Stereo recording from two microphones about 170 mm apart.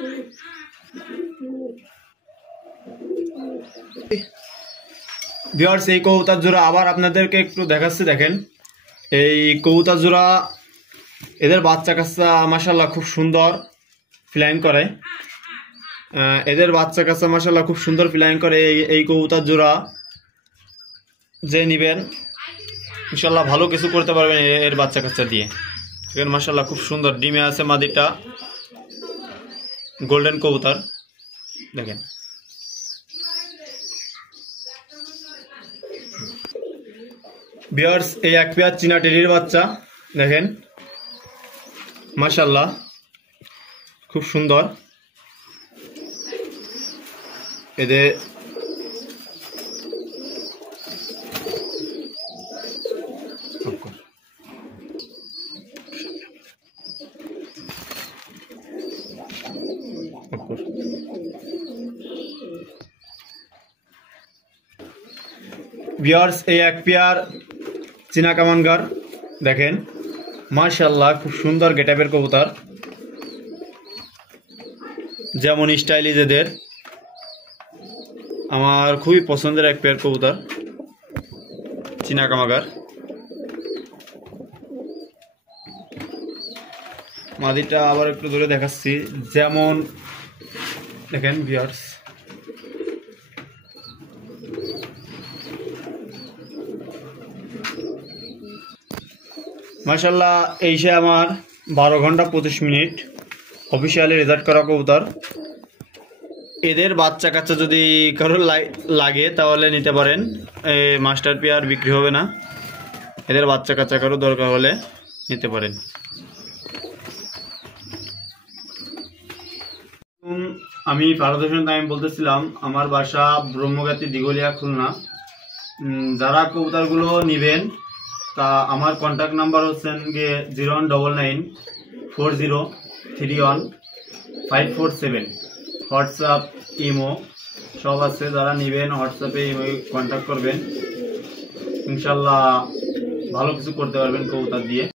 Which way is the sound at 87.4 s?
60° right (ahead or behind).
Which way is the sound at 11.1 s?
65° right (ahead or behind).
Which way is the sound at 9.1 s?
65° right (ahead or behind).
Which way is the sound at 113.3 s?
40° right (ahead or behind).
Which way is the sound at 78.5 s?
55° right (ahead or behind).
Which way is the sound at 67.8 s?
90° right.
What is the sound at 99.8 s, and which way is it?
Speech, 60° right (ahead or behind).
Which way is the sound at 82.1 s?
40° right (ahead or behind).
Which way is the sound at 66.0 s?
75° right (ahead or behind).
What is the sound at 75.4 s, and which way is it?
Speech, 55° right (ahead or behind).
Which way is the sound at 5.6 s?
70° right (ahead or behind).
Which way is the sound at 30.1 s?
40° right (ahead or behind).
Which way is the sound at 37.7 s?
90° right.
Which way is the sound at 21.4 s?
60° right (ahead or behind).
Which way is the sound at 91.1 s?
75° right (ahead or behind).